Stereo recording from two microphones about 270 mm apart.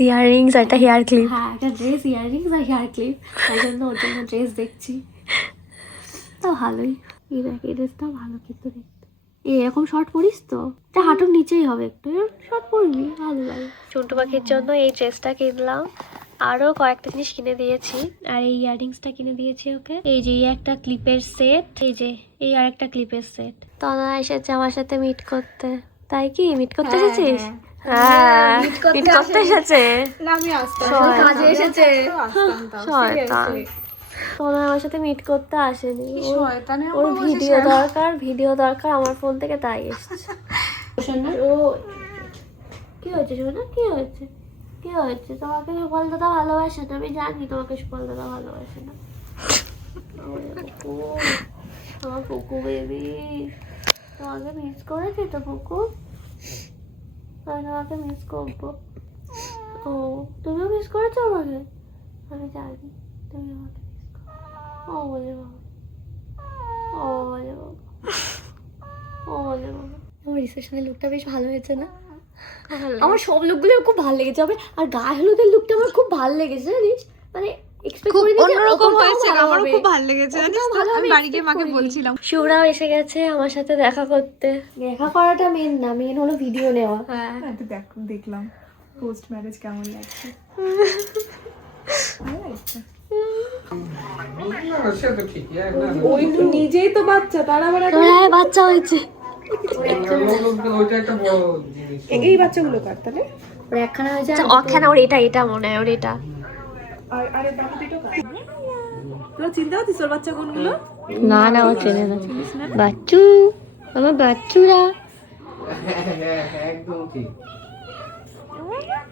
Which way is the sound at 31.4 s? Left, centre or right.
Right.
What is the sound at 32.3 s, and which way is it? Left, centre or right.
A woman's voice, right.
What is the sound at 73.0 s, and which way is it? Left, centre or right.
A woman's voice, right.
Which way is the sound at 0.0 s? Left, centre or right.
Centre.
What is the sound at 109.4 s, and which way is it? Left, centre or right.
A woman's voice, centre.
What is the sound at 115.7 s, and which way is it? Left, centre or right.
A woman's voice, centre.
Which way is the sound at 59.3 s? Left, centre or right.
Right.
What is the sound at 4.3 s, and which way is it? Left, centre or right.
Speech, right.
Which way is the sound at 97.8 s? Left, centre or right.
Centre.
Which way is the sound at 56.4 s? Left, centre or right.
Right.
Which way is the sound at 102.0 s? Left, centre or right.
Right.